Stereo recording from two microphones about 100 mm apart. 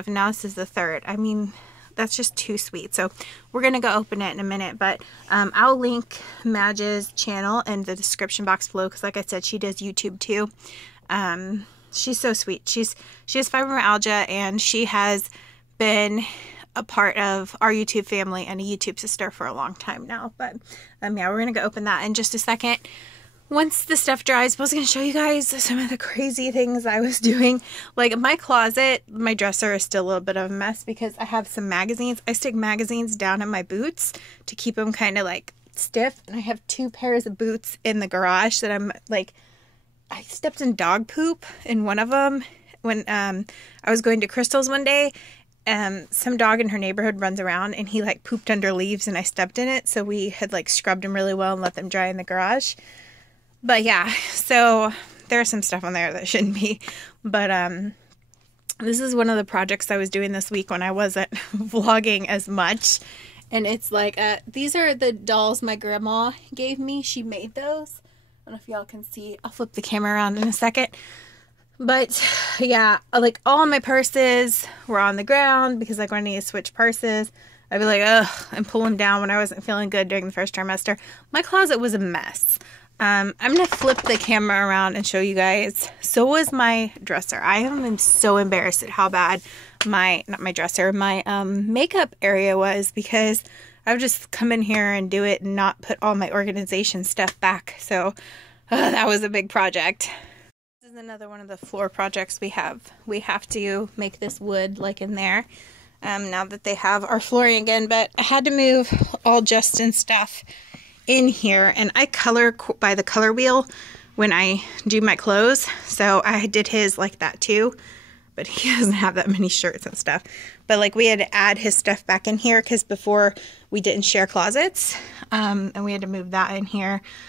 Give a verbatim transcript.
And now this is the third. I mean, that's just too sweet. So we're going to go open it in a minute, but um, I'll link Madge's channel in the description box below, because like I said, she does YouTube too. Um, she's so sweet. She's, she has fibromyalgia, and she has been a part of our YouTube family and a YouTube sister for a long time now. But um, yeah, we're going to go open that in just a second. Once the stuff dries, I was going to show you guys some of the crazy things I was doing. Like my closet, my dresser is still a little bit of a mess because I have some magazines. I stick magazines down in my boots to keep them kind of like stiff. And I have two pairs of boots in the garage that I'm like, I stepped in dog poop in one of them when um, I was going to Crystal's one day. Um, some dog in her neighborhood runs around, and he like pooped under leaves, and I stepped in it. So we had like scrubbed them really well and let them dry in the garage. But yeah, so there's some stuff on there that shouldn't be. But um, this is one of the projects I was doing this week when I wasn't vlogging as much. And it's like, uh, these are the dolls my grandma gave me. She made those. I don't know if y'all can see. I'll flip the camera around in a second. But yeah, like all my purses were on the ground because like when I need to switch purses, I'd be like, ugh, and pull them down when I wasn't feeling good during the first trimester. My closet was a mess. Um, I'm going to flip the camera around and show you guys. So was my dresser. I am so embarrassed at how bad my, not my dresser, my um, makeup area was, because I would just come in here and do it and not put all my organization stuff back. So uh, that was a big project. This is another one of the floor projects we have. We have to make this wood like in there. Um, now that they have our flooring again, but I had to move all Justin's stuff in here, and I color by the color wheel when I do my clothes, so I did his like that too, but he doesn't have that many shirts and stuff. But like we had to add his stuff back in here because before we didn't share closets, um, and we had to move that in here.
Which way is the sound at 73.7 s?
Centre (ahead or behind).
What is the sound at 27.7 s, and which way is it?
Speech, 5° left (ahead or behind).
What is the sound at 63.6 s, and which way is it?
A woman's voice, 80° right.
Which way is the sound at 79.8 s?
15° left (ahead or behind).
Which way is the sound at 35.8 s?
25° left (ahead or behind).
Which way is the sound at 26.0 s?
30° left (ahead or behind).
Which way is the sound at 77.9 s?
5° left (ahead or behind).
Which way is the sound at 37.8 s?
Centre (ahead or behind).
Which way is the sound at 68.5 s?
65° right (ahead or behind).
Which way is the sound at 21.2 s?
25° left (ahead or behind).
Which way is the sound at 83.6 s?
Centre (ahead or behind).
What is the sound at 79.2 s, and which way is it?
Speech, 25° left (ahead or behind).